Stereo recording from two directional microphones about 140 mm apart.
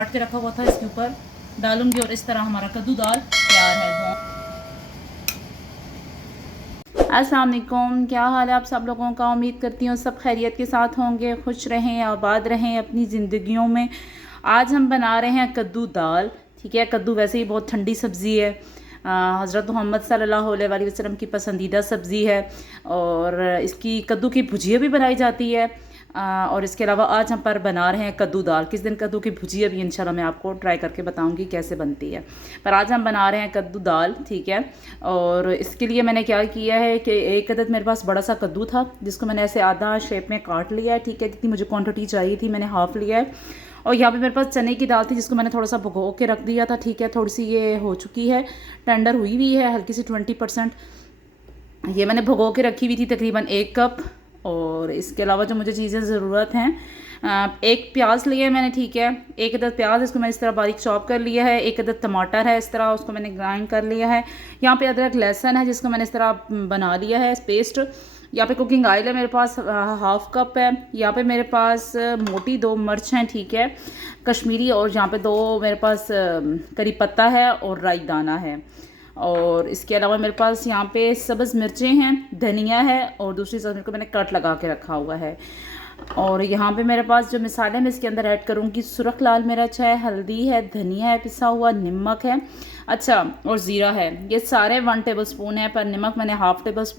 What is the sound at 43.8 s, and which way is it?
A woman's voice, 15° right (ahead or behind).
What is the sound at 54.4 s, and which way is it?
A woman's voice, 15° left (ahead or behind).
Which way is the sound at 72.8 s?
10° right (ahead or behind).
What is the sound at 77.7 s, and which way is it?
A woman's voice, 20° left (ahead or behind).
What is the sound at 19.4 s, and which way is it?
Speech, 5° left (ahead or behind).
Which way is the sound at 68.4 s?
25° right (ahead or behind).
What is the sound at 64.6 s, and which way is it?
A woman's voice, 15° right (ahead or behind).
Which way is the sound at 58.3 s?
Centre (ahead or behind).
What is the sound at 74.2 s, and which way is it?
A woman's voice, 20° left (ahead or behind).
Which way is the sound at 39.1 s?
25° left (ahead or behind).